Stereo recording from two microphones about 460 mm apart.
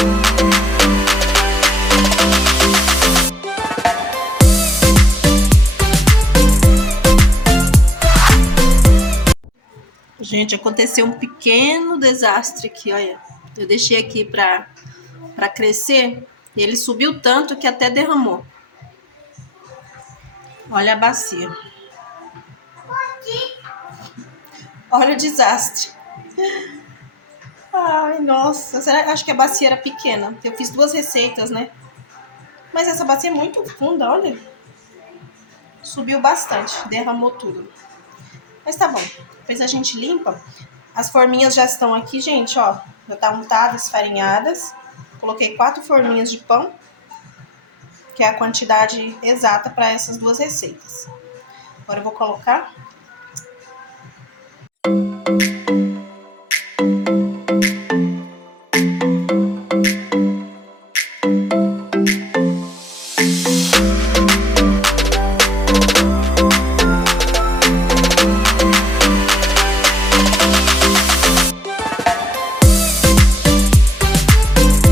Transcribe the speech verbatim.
Gente, aconteceu um pequeno desastre aqui, olha. Eu deixei aqui pra, pra crescer e ele subiu tanto que até derramou. Olha a bacia. Olha o desastre. Ai, nossa. Será? Acho que a bacia era pequena. Eu fiz duas receitas, né? Mas essa bacia é muito funda, olha. Subiu bastante, derramou tudo. Mas tá bom. Depois a gente limpa. As forminhas já estão aqui, gente, ó. Já tá untadas, farinhadas. Coloquei quatro forminhas de pão, que é a quantidade exata para essas duas receitas. Agora eu vou colocar.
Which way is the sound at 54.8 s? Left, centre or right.
Centre.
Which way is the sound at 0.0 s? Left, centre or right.
Centre.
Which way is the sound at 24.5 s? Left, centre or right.
Right.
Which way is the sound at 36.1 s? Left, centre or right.
Right.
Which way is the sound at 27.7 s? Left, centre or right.
Right.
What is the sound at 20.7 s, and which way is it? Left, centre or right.
A woman's voice, right.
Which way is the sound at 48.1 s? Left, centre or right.
Right.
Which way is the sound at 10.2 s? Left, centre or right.
Right.